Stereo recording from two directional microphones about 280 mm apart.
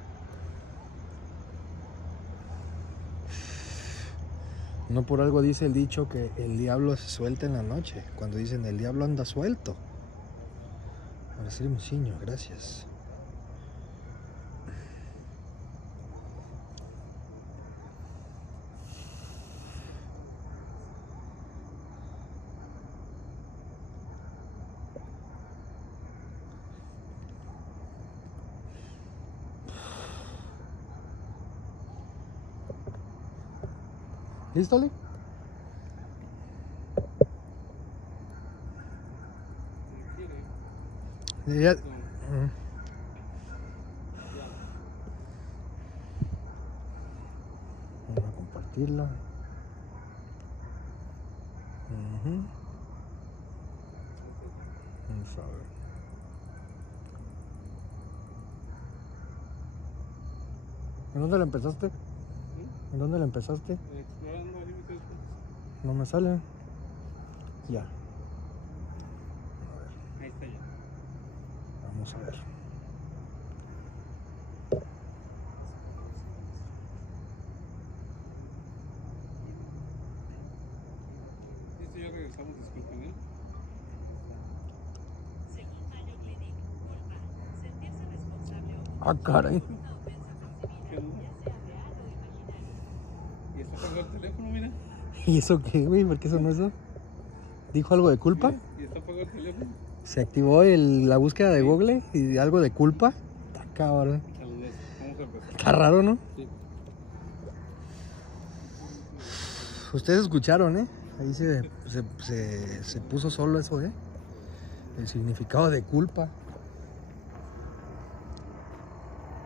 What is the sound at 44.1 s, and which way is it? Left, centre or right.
Gasp, centre.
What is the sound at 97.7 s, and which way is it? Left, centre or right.
Speech, centre.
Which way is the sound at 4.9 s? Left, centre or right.
Centre.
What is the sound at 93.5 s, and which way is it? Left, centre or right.
Vehicle, left.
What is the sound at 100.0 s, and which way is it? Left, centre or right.
Speech, centre.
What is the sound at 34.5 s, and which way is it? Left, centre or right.
Speech, centre.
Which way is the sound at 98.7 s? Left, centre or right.
Left.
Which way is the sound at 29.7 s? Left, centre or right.
Centre.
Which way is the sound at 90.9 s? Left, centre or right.
Left.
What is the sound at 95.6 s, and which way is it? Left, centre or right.
Speech, centre.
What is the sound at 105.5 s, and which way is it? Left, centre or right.
Speech, centre.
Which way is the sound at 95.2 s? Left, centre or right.
Centre.